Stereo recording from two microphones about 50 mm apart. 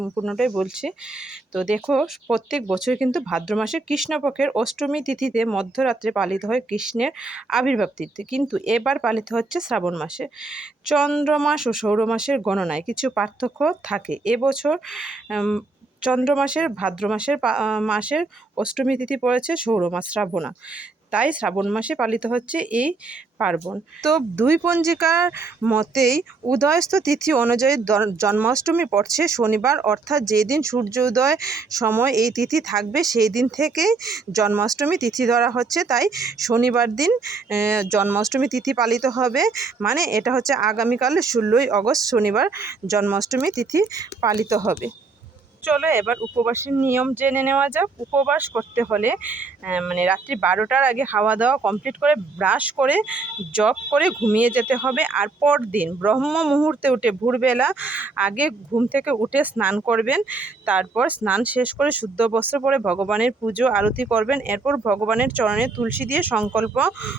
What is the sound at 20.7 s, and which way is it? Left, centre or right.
Speech, right.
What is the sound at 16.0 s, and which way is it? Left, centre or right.
Speech, centre.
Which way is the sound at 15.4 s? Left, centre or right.
Centre.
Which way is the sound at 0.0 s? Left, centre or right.
Centre.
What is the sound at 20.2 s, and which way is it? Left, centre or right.
Speech, centre.